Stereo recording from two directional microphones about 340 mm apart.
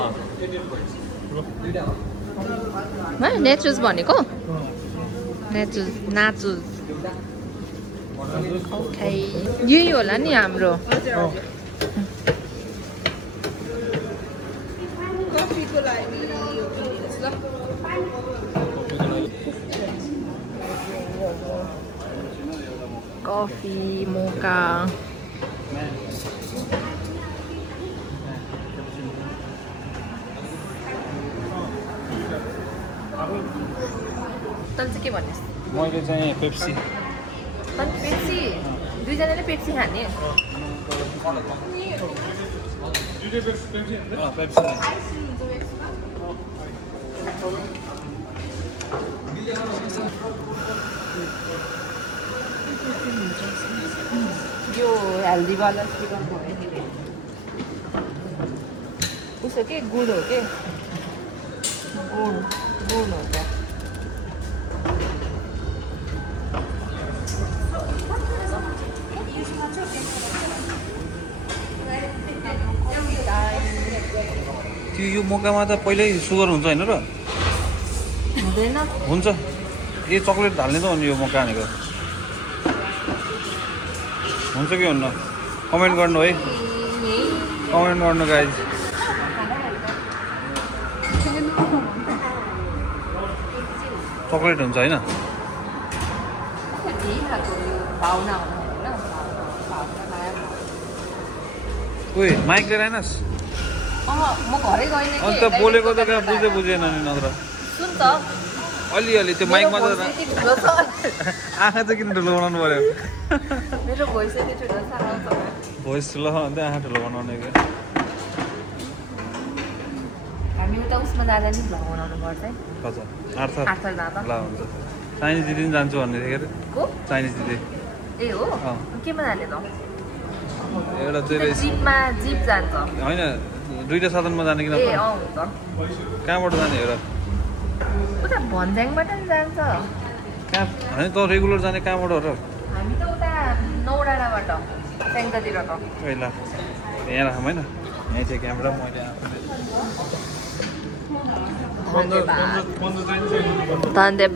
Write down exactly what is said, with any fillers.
नेचुज भनेको नेचुज नाचुज ओके यही होला नि हाम्रो कफी मोका तल चाहिँ के भन्ने मैले चाहिँ पेप्सी अनि पेप्सी दुईजनाले पेप्सी खाने यो हेल्दी वाला चिकन भयो उसो के गुड हो के गुड गुड हो त त्यो यो मोकामा त पहिल्यै सुगर हुन्छ हैन र हुँदैन हुन्छ ए चकलेट हाल्ने त अनि यो मोका हानेको हुन्छ कि हुन्न कमेन्ट गर्नु है कमेन्ट गर्नु गाइज चकलेट हुन्छ हैन ओइ माइक लिएर आइनस् म घरै गइन कि अन्त बोलेको त कहाँ बुझ्दै बुझेन नि नत्र सुन त अलि अलि त्यो माइकमा त आँखा चाहिँ किन ठुलो बनाउनु पर्यो मेरो भोइस चाहिँ ठुलो छ भोइस ठुलो अन्त आँखा ठुलो बनाउने के हामी उता उसमा जाँदा नि भ्लग बनाउनु पर्छ है हजुर आर्थर आर्थर जाँदा ल हुन्छ चाइनिज दिदी पनि जान्छु भन्ने थियो के को चाइनिज दिदी ए हो केमा जाने त एउटा चाहिँ जिपमा जिप जान्छ हैन दुईटा साधनमा जाने किन ए अँ त कहाँबाट जाने एउटा उता भन्ज्याङबाट नि जान्छ कहाँ हैन त रेगुलर जाने कहाँबाट हो र हामी त उता नौडाँडाबाट स्याङ्जातिर त ए ल यहाँ राखौँ हैन यहाँ चाहिँ क्यामेरा मैले धन्यवाद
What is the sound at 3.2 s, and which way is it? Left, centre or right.
Speech, centre.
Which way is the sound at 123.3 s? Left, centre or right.
Centre.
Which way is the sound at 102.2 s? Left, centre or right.
Centre.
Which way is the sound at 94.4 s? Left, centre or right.
Centre.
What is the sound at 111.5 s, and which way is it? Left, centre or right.
A man's voice, centre.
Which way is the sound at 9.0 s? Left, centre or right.
Centre.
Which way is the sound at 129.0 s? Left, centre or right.
Centre.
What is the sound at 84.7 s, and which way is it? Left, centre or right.
A man's voice, centre.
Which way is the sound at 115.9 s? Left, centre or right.
Centre.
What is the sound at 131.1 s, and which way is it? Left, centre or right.
A man's voice, centre.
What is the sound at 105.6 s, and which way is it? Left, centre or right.
Speech, centre.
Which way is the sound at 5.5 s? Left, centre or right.
Centre.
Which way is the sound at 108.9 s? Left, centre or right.
Centre.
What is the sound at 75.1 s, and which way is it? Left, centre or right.
A man's voice, centre.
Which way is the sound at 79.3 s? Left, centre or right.
Centre.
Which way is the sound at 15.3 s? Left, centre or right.
Left.